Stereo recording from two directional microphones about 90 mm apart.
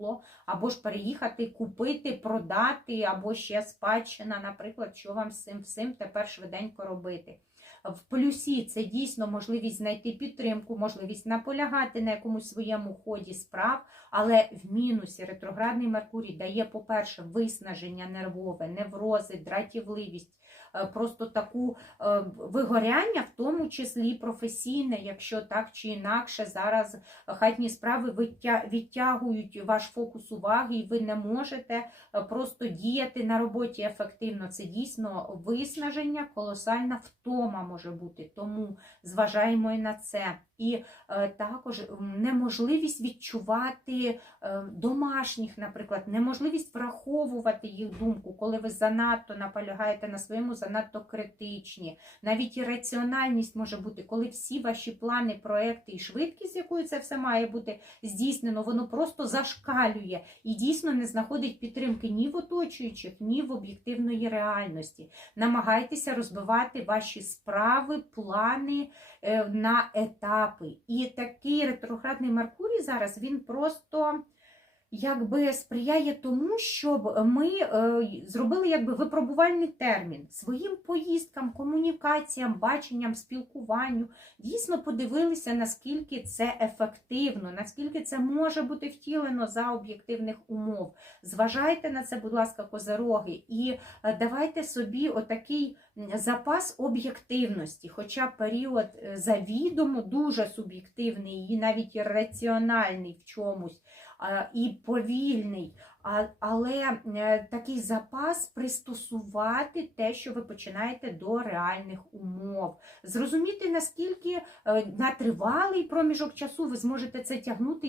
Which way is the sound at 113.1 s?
35° right (ahead or behind).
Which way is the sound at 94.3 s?
30° right (ahead or behind).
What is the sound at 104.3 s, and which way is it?
Speech, 30° right (ahead or behind).